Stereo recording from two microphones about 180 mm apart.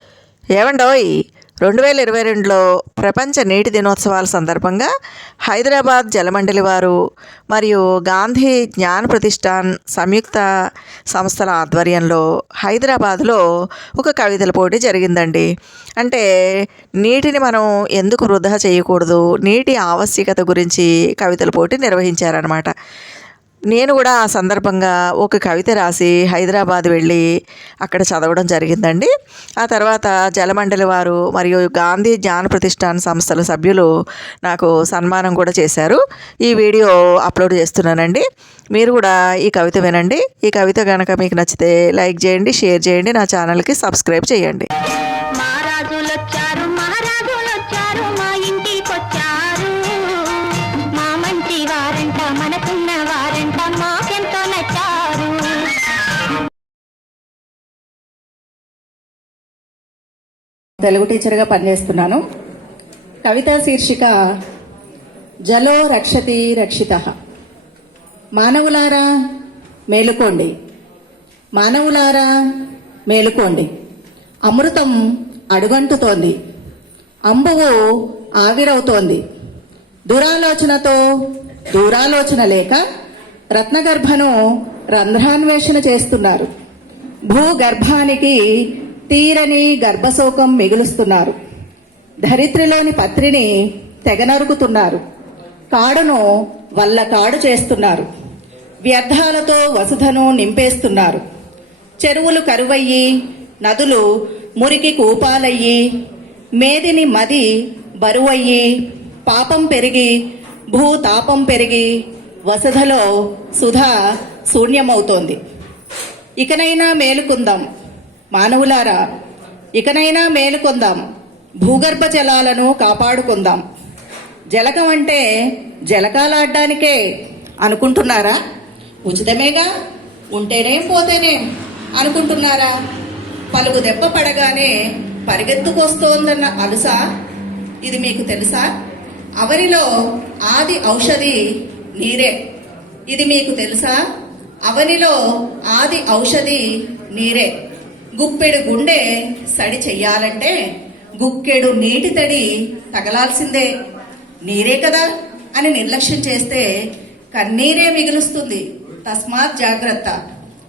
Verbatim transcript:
ఏవండోయ్, రెండు వేల ఇరవై రెండులో ప్రపంచ నీటి దినోత్సవాల సందర్భంగా హైదరాబాద్ జలమండలి వారు మరియు గాంధీ జ్ఞాన ప్రతిష్టాన్ సంయుక్త సంస్థల ఆధ్వర్యంలో హైదరాబాద్లో ఒక కవితల పోటీ జరిగిందండి. అంటే నీటిని మనం ఎందుకు వృధా చేయకూడదు, నీటి ఆవశ్యకత గురించి కవితల పోటీ నిర్వహించారనమాట. నేను కూడా ఆ సందర్భంగా ఒక కవిత రాసి హైదరాబాద్ వెళ్ళి అక్కడ చదవడం జరిగిందండి. ఆ తర్వాత జలమండలి వారు మరియు గాంధీ జ్ఞాన ప్రతిష్టాన్ సంస్థల సభ్యులు నాకు సన్మానం కూడా చేశారు. ఈ వీడియో అప్లోడ్ చేస్తున్నానండి. మీరు కూడా ఈ కవిత వినండి. ఈ కవిత కనుక మీకు నచ్చితే లైక్ చేయండి, షేర్ చేయండి, నా ఛానల్కి సబ్స్క్రైబ్ చేయండి. తెలుగు టీచర్గా పనిచేస్తున్నాను. కవిత శీర్షిక జలో రక్షతి రక్షితః. మానవులారా మేలుకోండి, మానవులారా మేలుకోండి, అమృతం అడుగంటుతోంది, అంబువు ఆవిరవుతోంది, దురాలోచనతో దూరాలోచన లేక రత్నగర్భను రంధ్రాన్వేషణ చేస్తున్నారు, భూగర్భానికి తీరని గర్భశోకం మిగులుస్తున్నారు, ధరిత్రిలోని పత్రిని తెగనరుకుతున్నారు, కాడును వల్ల కాడు చేస్తున్నారు, వ్యర్థాలతో వసుధను నింపేస్తున్నారు, చెరువులు కరువయ్యి నదులు మురికి కూపాలయ్యి మేదిని మది బరువయ్యి పాపం పెరిగి భూతాపం పెరిగి వసుధలో సుధ శూన్యమవుతోంది. ఇకనైనా మేలుకుందాం మానవులారా, ఇకనైనా మేలుకొందాం, భూగర్భ జలాలను కాపాడుకుందాం. జలకం అంటే జలకాలాడ్డానికే అనుకుంటున్నారా? ఉచితమేగా, ఉంటేనేం పోతేనేం అనుకుంటున్నారా? పలుగు దెబ్బ పడగానే పరిగెత్తుకొస్తోందన్న అలుసా ఇది మీకు తెలుసా? అవనిలో ఆది ఔషధి నీరే, ఇది మీకు తెలుసా? అవనిలో ఆది ఔషధి నీరే. గుప్పెడు గుండె సడి చెయ్యాలంటే గుక్కెడు నీటి తడి తగలాల్సిందే. నీరే కదా అని నిర్లక్ష్యం చేస్తే కన్నీరే మిగులుస్తుంది. తస్మాత్ జాగ్రత్త.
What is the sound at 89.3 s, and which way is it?
Speech, 55° right (ahead or behind).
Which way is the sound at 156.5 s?
90° right.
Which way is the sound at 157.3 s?
45° right (ahead or behind).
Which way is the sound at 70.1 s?
50° right (ahead or behind).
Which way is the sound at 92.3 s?
45° right (ahead or behind).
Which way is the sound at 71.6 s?
65° right (ahead or behind).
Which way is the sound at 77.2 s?
55° right (ahead or behind).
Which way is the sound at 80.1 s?
60° right (ahead or behind).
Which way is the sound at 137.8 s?
40° right (ahead or behind).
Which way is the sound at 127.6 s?
10° right (ahead or behind).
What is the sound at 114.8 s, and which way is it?
Speech, 40° right (ahead or behind).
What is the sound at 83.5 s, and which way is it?
Speech, 55° right (ahead or behind).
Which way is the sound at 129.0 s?
35° right (ahead or behind).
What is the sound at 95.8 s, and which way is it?
A woman's voice, 40° right (ahead or behind).